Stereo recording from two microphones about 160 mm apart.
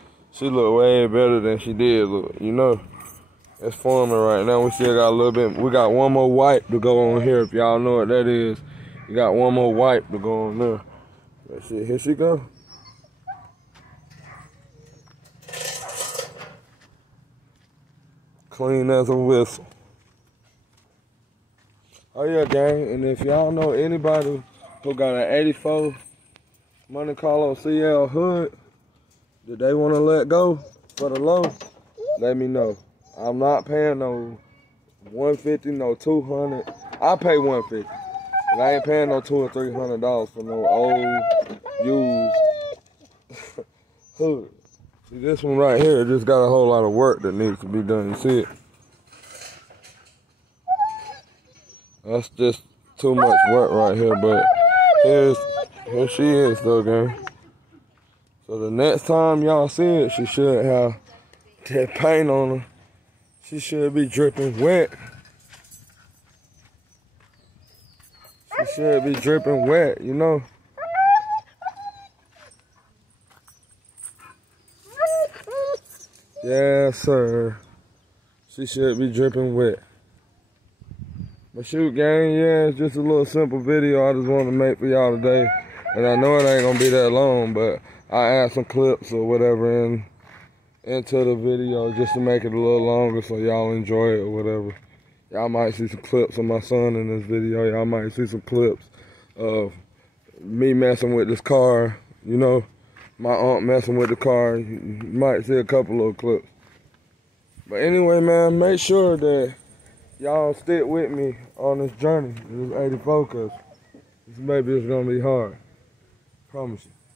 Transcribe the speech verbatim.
She look way better than she did look, you know. It's forming right now. We still got a little bit. We got one more wipe to go on here. If y'all know what that is, you got one more wipe to go on there. Let's see. Here she go. Clean as a whistle. Oh yeah, gang. And if y'all know anybody who got an eighty-four Monte Carlo C L hood that they want to let go for the low, let me know. I'm not paying no one fifty, no two hundred. I pay one fifty, but I ain't paying no two or three hundred dollars for no old used hood. See, this one right here just got a whole lot of work that needs to be done. You see it? That's just too much work right here, but here's here she is though, gang. So the next time y'all see it, she should have that paint on her. She should be dripping wet. She should be dripping wet, you know. Yes, sir. She should be dripping wet. But shoot, gang, yeah, it's just a little simple video I just wanted to make for y'all today. And I know it ain't gonna be that long, but I add some clips or whatever in into the video just to make it a little longer so y'all enjoy it or whatever. Y'all might see some clips of my son in this video. Y'all might see some clips of me messing with this car, you know, my aunt messing with the car. You might see a couple of clips. But anyway, man, make sure that y'all stick with me on this journey, this eighty-four, because this maybe it's gonna be hard. Promise you.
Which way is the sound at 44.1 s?
30° left (ahead or behind).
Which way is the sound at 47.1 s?
15° right (ahead or behind).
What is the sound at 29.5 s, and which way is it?
Speech, 30° left (ahead or behind).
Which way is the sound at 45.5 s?
15° right (ahead or behind).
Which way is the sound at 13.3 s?
80° right.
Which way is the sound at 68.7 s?
15° right (ahead or behind).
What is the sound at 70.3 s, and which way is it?
Dog, 10° right (ahead or behind).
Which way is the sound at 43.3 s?
20° left (ahead or behind).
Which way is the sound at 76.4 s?
15° right (ahead or behind).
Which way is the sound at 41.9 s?
45° left (ahead or behind).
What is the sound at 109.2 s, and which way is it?
Speech, 25° left (ahead or behind).